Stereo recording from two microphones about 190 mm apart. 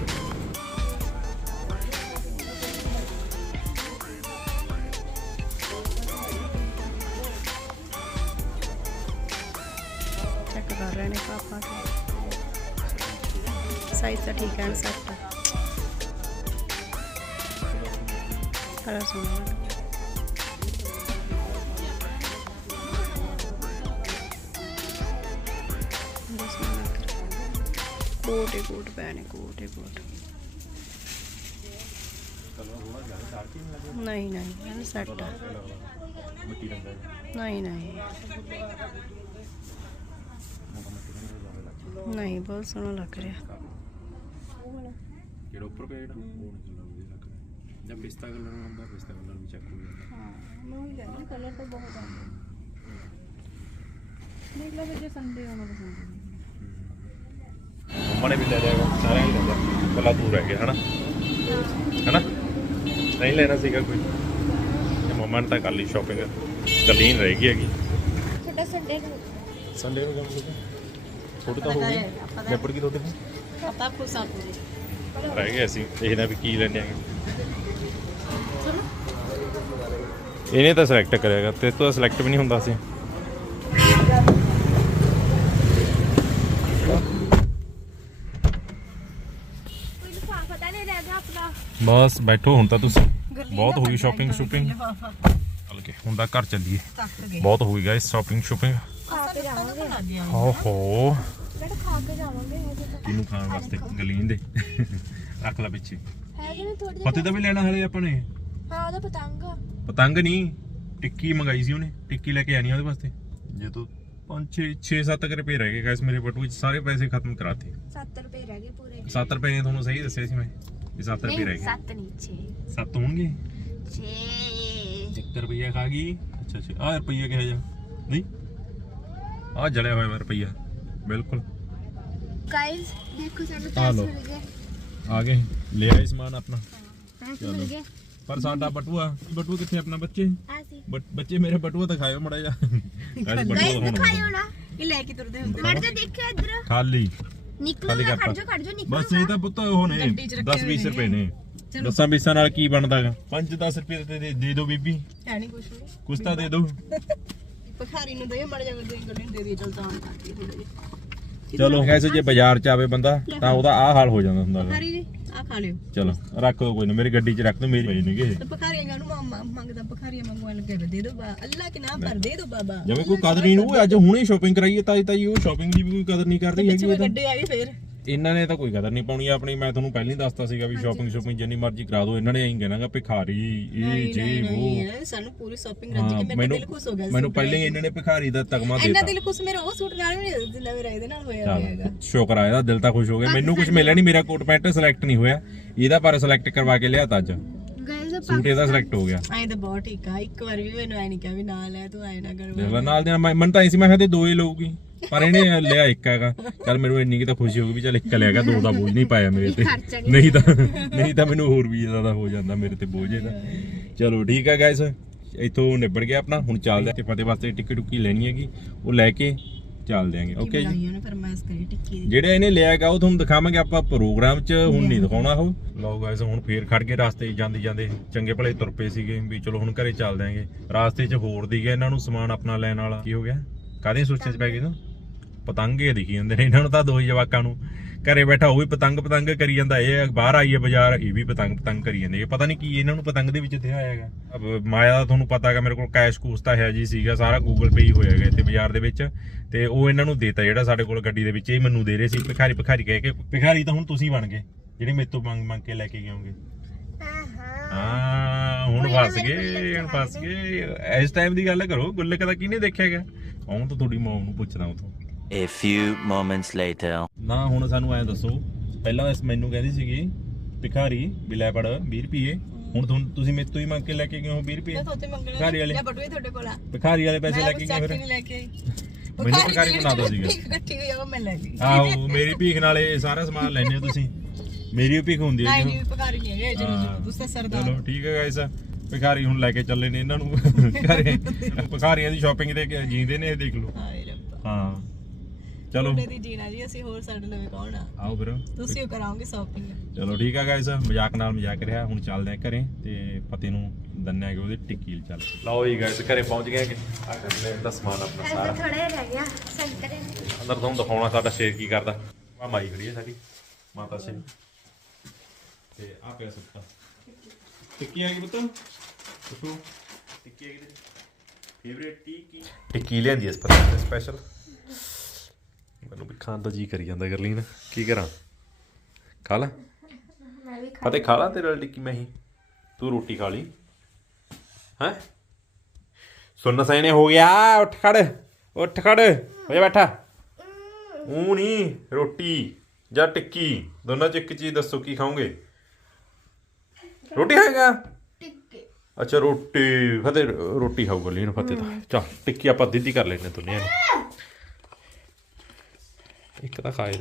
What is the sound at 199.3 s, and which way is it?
Speech, 20° right (ahead or behind).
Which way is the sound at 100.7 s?
5° right (ahead or behind).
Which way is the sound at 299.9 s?
10° left (ahead or behind).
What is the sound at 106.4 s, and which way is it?
Speech, 20° right (ahead or behind).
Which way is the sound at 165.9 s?
5° left (ahead or behind).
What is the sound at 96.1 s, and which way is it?
Speech, 5° right (ahead or behind).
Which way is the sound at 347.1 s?
Centre (ahead or behind).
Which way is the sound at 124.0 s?
15° right (ahead or behind).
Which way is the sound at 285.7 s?
25° right (ahead or behind).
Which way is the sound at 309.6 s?
40° right (ahead or behind).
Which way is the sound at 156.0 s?
5° left (ahead or behind).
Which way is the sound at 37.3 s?
5° right (ahead or behind).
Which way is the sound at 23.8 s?
Centre (ahead or behind).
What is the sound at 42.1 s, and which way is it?
Speech, 5° right (ahead or behind).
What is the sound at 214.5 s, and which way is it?
A man's voice, 5° left (ahead or behind).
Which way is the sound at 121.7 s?
15° right (ahead or behind).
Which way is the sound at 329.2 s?
20° right (ahead or behind).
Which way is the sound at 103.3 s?
5° left (ahead or behind).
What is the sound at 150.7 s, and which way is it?
A man's voice, centre (ahead or behind).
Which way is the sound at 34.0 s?
5° right (ahead or behind).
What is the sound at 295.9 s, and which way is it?
Speech, 35° right (ahead or behind).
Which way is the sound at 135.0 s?
25° left (ahead or behind).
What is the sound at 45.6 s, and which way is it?
Speech, 15° left (ahead or behind).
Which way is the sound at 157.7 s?
25° right (ahead or behind).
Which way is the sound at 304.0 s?
10° left (ahead or behind).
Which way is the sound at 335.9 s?
10° right (ahead or behind).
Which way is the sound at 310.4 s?
5° left (ahead or behind).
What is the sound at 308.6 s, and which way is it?
Speech, 10° right (ahead or behind).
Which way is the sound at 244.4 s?
Centre (ahead or behind).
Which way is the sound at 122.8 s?
5° right (ahead or behind).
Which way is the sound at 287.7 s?
10° left (ahead or behind).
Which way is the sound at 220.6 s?
25° right (ahead or behind).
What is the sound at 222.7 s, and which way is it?
Speech, 5° left (ahead or behind).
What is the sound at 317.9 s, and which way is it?
Speech, 35° left (ahead or behind).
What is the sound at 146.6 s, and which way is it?
Speech, 20° left (ahead or behind).